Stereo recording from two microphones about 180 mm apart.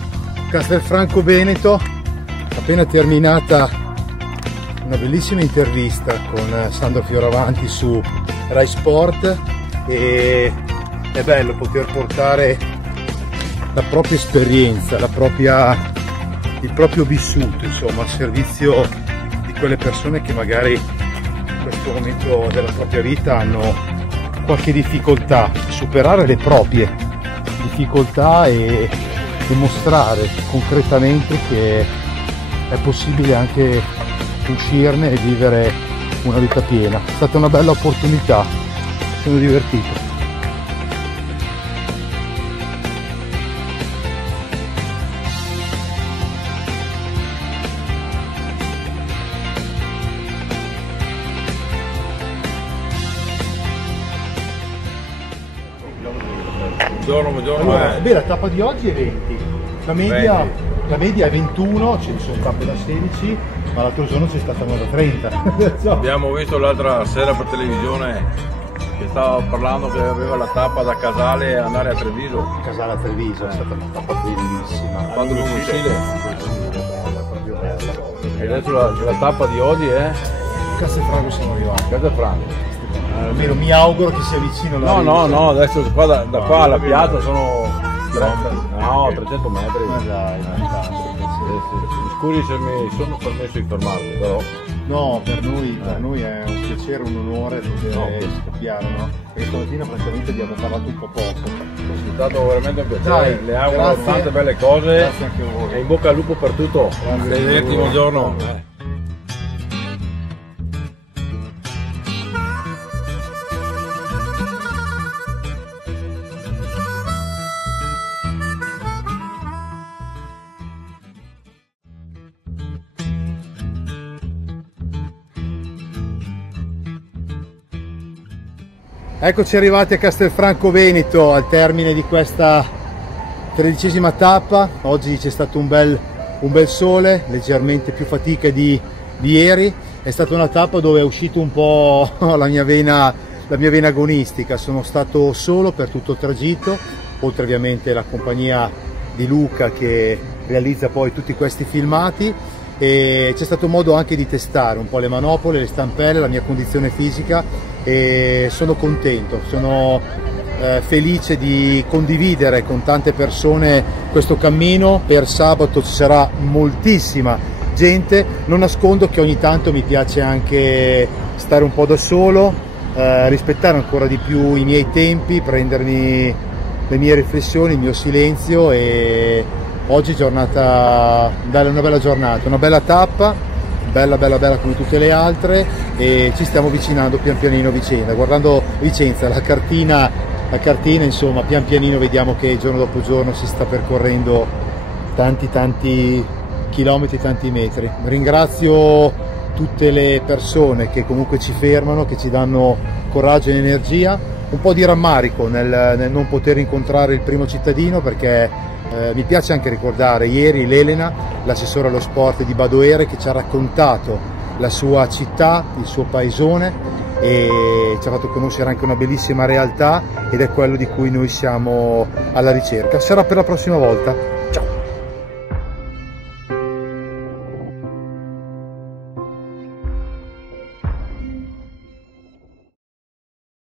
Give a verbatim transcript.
Castelfranco Veneto, appena terminata una bellissima intervista con Sandro Fioravanti su Rai Sport, e è bello poter portare la propria esperienza, la propria, il proprio vissuto, insomma, a servizio di quelle persone che magari in questo momento della propria vita hanno qualche difficoltà, superare le proprie difficoltà e dimostrare concretamente che è possibile anche uscirne e vivere una vita piena. È stata una bella opportunità, sono divertito. Buongiorno, buongiorno. Allora, beh, la tappa di oggi è venti, la media, venti. La media è ventuno, ce ne sono tappe da sedici, ma l'altro giorno c'è stata una da trenta. Abbiamo visto l'altra sera per televisione che stava parlando che aveva la tappa da Casale e andare a Treviso. Casale a Treviso, eh. È stata una tappa bellissima. Quando lo uscire? Bella, proprio bella. E adesso la, la tappa di oggi è? Castelfranco siamo arrivati. Castelfranco. Almeno mi auguro che sia vicino. No, no, no, adesso qua da, da qua alla piazza sono no, trecento metri. Ma dai, fantastico. Mi scusi se mi sono permesso di fermarmi, però. No, per noi, eh. per noi è un piacere, un onore poter scoppiare, no? Perché stamattina francamente abbiamo parlato un po' poco. È stato veramente un piacere, dai, le auguro grazie. Tante belle cose. Grazie anche a voi. E in bocca al lupo per tutto. Arrivederci, buongiorno. Eh. Eccoci arrivati a Castelfranco Veneto al termine di questa tredicesima tappa. Oggi c'è stato un bel, un bel sole, leggermente più fatica di, di ieri. È stata una tappa dove è uscito un po' la mia vena, la mia vena agonistica. Sono stato solo per tutto il tragitto, oltre ovviamente alla compagnia di Luca che realizza poi tutti questi filmati, e c'è stato modo anche di testare un po' le manopole, le stampelle, la mia condizione fisica, e sono contento, sono eh, felice di condividere con tante persone questo cammino. Per sabato ci sarà moltissima gente, non nascondo che ogni tanto mi piace anche stare un po' da solo, eh, rispettare ancora di più i miei tempi, prendermi le mie riflessioni, il mio silenzio, e oggi è giornata, una bella giornata, una bella tappa, bella bella bella come tutte le altre, e ci stiamo avvicinando pian pianino a Vicenza. Guardando Vicenza, la cartina, la cartina insomma, pian pianino vediamo che giorno dopo giorno si sta percorrendo tanti tanti chilometri, tanti metri. Ringrazio tutte le persone che comunque ci fermano, che ci danno coraggio e energia, un po' di rammarico nel, nel non poter incontrare il primo cittadino, perché Eh, mi piace anche ricordare ieri l'Elena, l'assessore allo sport di Badoere, che ci ha raccontato la sua città, il suo paesone, e ci ha fatto conoscere anche una bellissima realtà, ed è quello di cui noi siamo alla ricerca. Sarà per la prossima volta. Ciao!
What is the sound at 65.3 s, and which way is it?
Speech, centre (ahead or behind).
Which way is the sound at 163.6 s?
25° left (ahead or behind).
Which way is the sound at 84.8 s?
15° right (ahead or behind).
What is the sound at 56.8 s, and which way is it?
Speech, 10° right (ahead or behind).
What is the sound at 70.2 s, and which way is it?
Speech, centre (ahead or behind).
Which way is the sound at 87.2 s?
Centre (ahead or behind).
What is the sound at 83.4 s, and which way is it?
Speech, 25° left (ahead or behind).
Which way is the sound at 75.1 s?
Centre (ahead or behind).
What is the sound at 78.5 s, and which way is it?
Speech, centre (ahead or behind).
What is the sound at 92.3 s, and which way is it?
Speech, 5° right (ahead or behind).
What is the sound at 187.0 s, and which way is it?
Speech, 20° left (ahead or behind).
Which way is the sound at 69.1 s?
5° right (ahead or behind).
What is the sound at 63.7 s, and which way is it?
A man's voice, 45° left (ahead or behind).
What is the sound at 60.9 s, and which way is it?
Speech, 35° left (ahead or behind).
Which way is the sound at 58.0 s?
35° left (ahead or behind).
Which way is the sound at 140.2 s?
30° left (ahead or behind).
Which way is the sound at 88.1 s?
Centre (ahead or behind).